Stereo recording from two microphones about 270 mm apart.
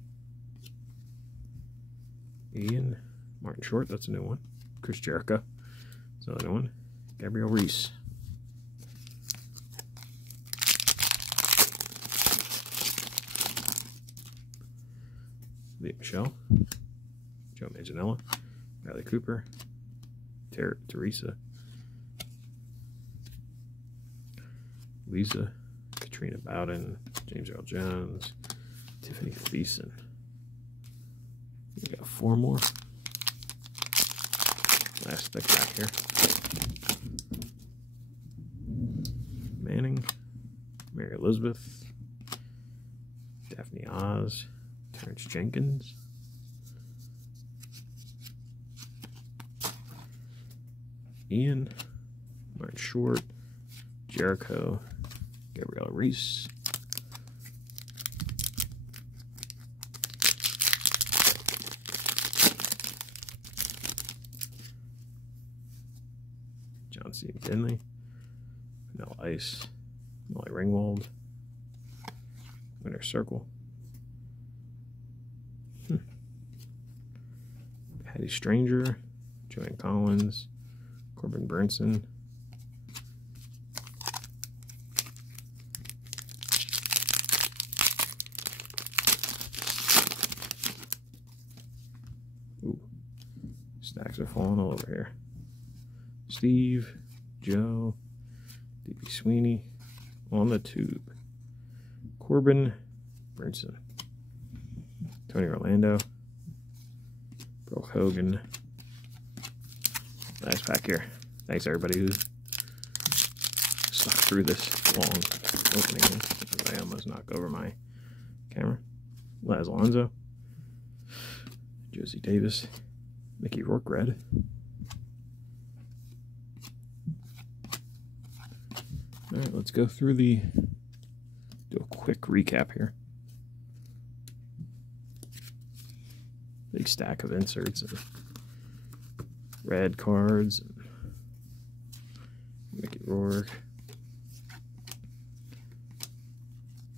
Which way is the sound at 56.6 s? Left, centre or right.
Centre.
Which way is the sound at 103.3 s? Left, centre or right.
Centre.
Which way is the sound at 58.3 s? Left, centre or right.
Centre.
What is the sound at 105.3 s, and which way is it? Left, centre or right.
Speech, centre.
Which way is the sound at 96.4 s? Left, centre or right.
Centre.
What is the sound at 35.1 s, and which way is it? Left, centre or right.
Speech, centre.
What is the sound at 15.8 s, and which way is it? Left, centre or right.
Speech, centre.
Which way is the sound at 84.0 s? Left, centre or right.
Centre.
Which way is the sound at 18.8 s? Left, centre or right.
Centre.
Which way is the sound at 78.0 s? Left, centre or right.
Centre.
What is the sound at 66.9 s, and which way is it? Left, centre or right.
Speech, centre.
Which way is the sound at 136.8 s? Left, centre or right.
Left.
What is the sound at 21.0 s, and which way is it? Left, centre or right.
Speech, centre.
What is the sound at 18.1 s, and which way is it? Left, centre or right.
Speech, centre.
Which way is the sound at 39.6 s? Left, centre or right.
Centre.